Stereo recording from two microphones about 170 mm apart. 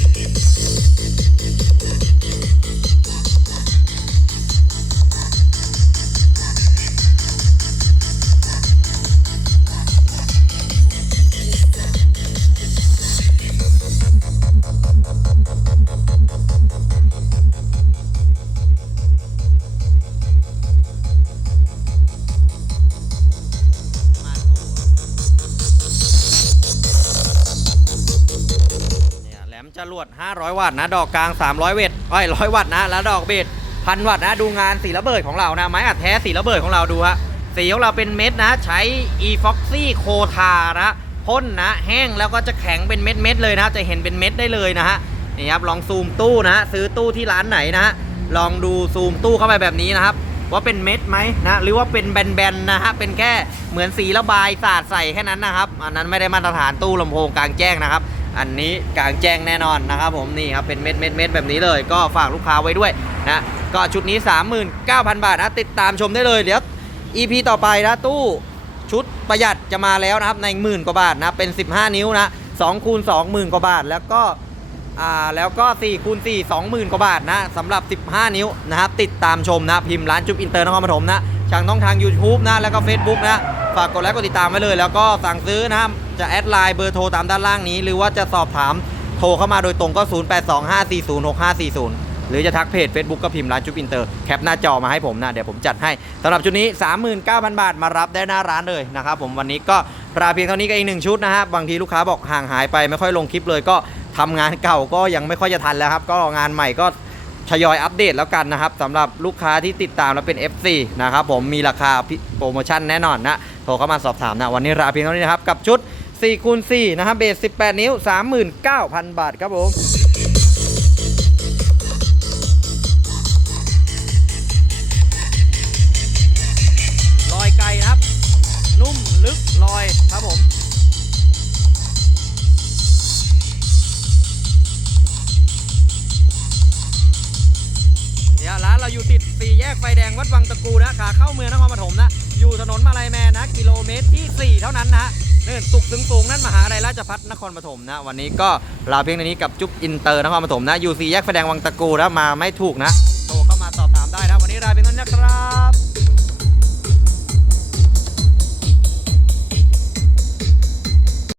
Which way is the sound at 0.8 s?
30° left (ahead or behind).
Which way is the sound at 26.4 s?
10° left (ahead or behind).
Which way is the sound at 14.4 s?
15° right (ahead or behind).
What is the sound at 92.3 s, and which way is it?
Speech, 5° right (ahead or behind).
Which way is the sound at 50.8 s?
10° left (ahead or behind).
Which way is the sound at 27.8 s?
15° left (ahead or behind).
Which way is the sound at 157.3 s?
10° left (ahead or behind).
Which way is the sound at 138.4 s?
5° left (ahead or behind).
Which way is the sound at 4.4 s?
20° right (ahead or behind).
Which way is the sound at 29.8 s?
5° right (ahead or behind).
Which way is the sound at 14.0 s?
Centre (ahead or behind).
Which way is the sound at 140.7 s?
Centre (ahead or behind).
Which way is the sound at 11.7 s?
20° left (ahead or behind).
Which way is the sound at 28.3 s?
35° left (ahead or behind).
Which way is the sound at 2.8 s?
20° left (ahead or behind).